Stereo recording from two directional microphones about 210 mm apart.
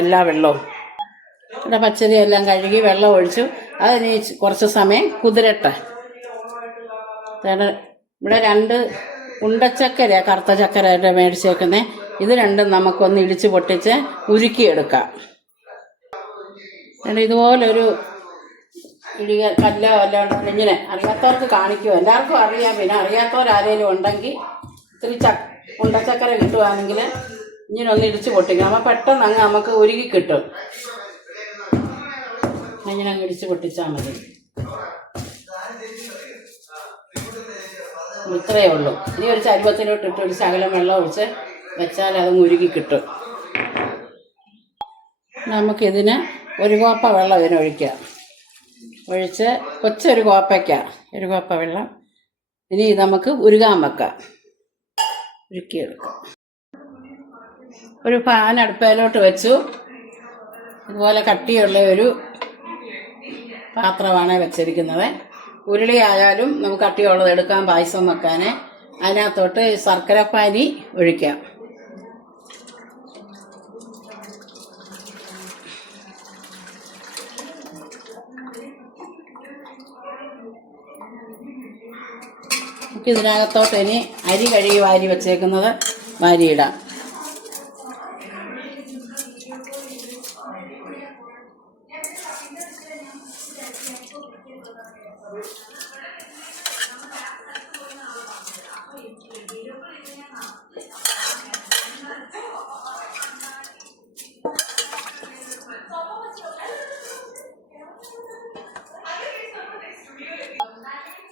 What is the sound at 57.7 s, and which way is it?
A woman's voice, 5° right (ahead or behind).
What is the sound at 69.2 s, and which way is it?
Speech, 40° right (ahead or behind).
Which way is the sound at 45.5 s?
25° right (ahead or behind).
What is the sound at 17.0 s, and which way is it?
A woman's voice, 15° right (ahead or behind).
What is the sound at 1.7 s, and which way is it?
A woman's voice, 25° right (ahead or behind).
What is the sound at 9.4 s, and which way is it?
A woman's voice, 35° right (ahead or behind).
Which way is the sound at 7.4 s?
30° right (ahead or behind).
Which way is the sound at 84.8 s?
30° right (ahead or behind).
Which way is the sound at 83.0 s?
20° right (ahead or behind).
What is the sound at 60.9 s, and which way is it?
Speech, 25° right (ahead or behind).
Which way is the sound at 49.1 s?
30° right (ahead or behind).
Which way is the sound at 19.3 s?
30° right (ahead or behind).